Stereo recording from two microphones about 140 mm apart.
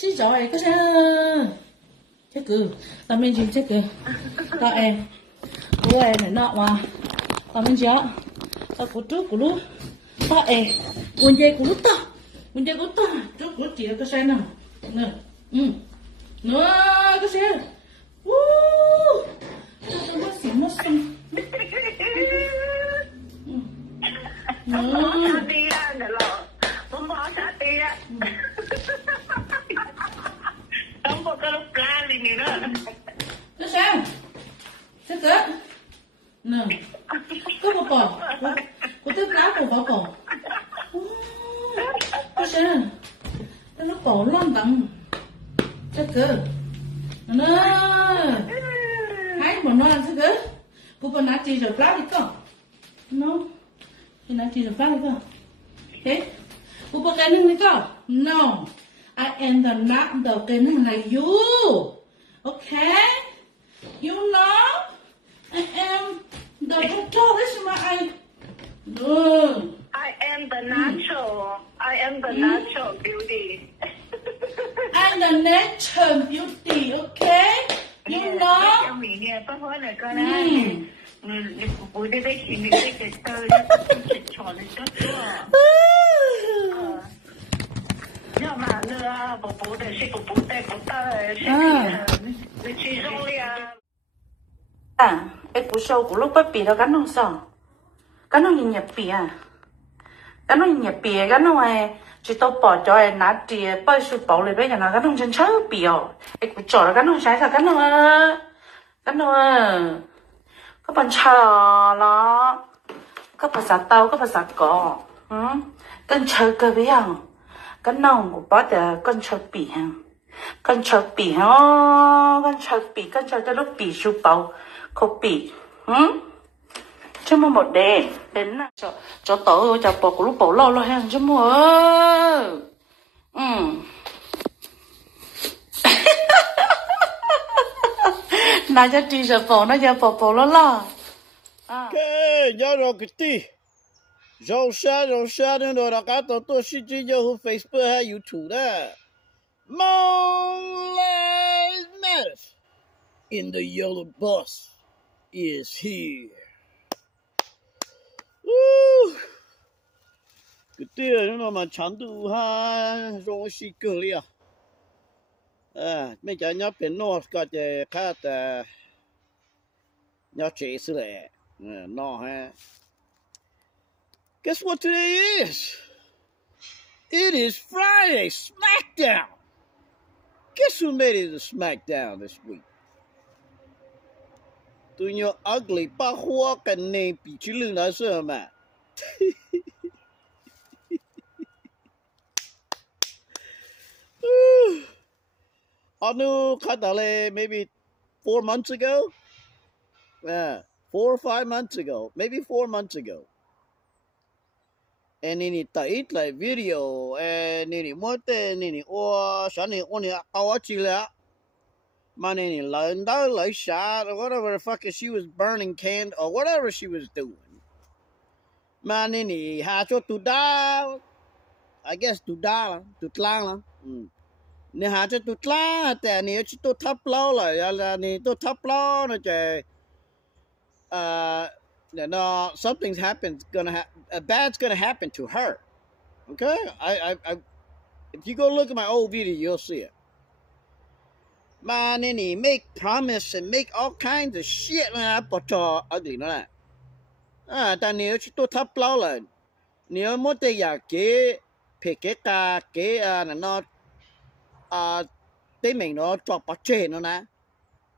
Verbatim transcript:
Xin chào các bạn. Chắc cứ tao mình chỉ chắc cứ tao em bữa em này nọ mà tao mình chó tao cố trước của lúc tao em buồn dây của lúc tao buồn dây của tao trước của chị các bạn nào nè ừ nữa các bạn u tao mất xỉu mất xinh nữa Tampo kalau plan ini lah. Terus saya, sekarang, nah, kau apa? Kau tu kenapa kau apa? Terus saya, terus kau lantang, sekarang, nah, hai mana orang sekarang? Kau pernah cerita plan itu? No, pernah cerita plan itu? Eh, kau pakai ni kau? No. I am the not the thing like you, okay? You know, I am the dog. This is my I. No. I am the natural. Mm. I am the mm. natural beauty. I'm the natural beauty, okay? You yeah, know. Trong mình nè, có hỏi là con ai? Mình buổi đây đây chỉ mình đây cái tơ, cái tròn này rất là. Nhưng mà nữa bố bố để xí bố bố để bố ta xí để chỉ rồi à à cái cú sâu của lúc bắt bì đó cắn không sao cắn nó nhìn nhẹ bì à cắn nó nhìn nhẹ bì cắn nó này chỉ tao bỏ cho em nát thì bao số bảo lại bây giờ nó cắn nó chân chớ bì à cái cú chó nó cắn nó sai sao cắn nó cắn nó các bạn chờ nó các bạn sát tao các bạn sát cỏ hả cắn chờ cơ với à cái nòng của bác là con chó bỉ ha, con chó bỉ ha, con chó bỉ, con chó cho nó bỉ su bầu, không bỉ, hử? Chứ mà một đề đến là cho cho tổ cho bỏ của lúc bỏ lo lo ha, chứ mà, ừ, nãy giờ đi giờ bỏ nó giờ bỏ bỏ lo lo, à, cái giờ rồi cái gì? Rau xa rau xa nên rồi đã cả tổ tôi xin chỉ cho Facebook hay YouTube đó. More lives matter. And the yellow bus is here. Woo. Cái tiền nó mà chán đủ ha, rau xí cơ lia. À, mấy cái nhóc bên nó có cái khác là nhóc chế sự lệ, nó ha. Guess what today is? It is Friday, SmackDown. Guess who made it to SmackDown this week? Tụi nhỏ ugly ba hoa cái name bị chỉ lưng nói sao mà. I knew Katale maybe four months ago. Yeah, four or five months ago, maybe four months ago. And any tight like video and any more than any or sunny only our chilla money in London like shot or whatever the fuck she was burning can or whatever she was doing. Man any has to da I guess to da to tlang ne has to tlangแต่นี่to top low เลยอะไรนี่ to top low นะเจuh no, something's happened. Gonna ha- a bad's gonna happen to her. Okay, I, I, I, if you go look at my old video, you'll see it. Man, and he make promise and make all kinds of shit. Man, but uh, ugly, no that. Ah, that near to top flower. Near more they ya gay, pick it, gay, and not. Uh, they may not drop a chain on that.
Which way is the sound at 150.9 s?
90° left.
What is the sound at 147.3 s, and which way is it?
Speech, 40° left (ahead or behind).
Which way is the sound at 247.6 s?
40° left (ahead or behind).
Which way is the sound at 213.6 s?
30° left (ahead or behind).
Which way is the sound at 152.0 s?
90° left.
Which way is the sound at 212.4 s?
40° left (ahead or behind).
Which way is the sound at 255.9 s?
40° left (ahead or behind).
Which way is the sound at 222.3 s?
40° left (ahead or behind).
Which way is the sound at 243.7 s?
35° left (ahead or behind).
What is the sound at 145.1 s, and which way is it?
Speech, 40° left (ahead or behind).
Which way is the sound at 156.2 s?
40° left (ahead or behind).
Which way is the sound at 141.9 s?
40° left (ahead or behind).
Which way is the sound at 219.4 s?
55° left (ahead or behind).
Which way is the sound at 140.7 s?
Centre (ahead or behind).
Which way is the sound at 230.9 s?
40° left (ahead or behind).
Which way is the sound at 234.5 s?
40° left (ahead or behind).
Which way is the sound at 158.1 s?
35° left (ahead or behind).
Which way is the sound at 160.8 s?
55° left (ahead or behind).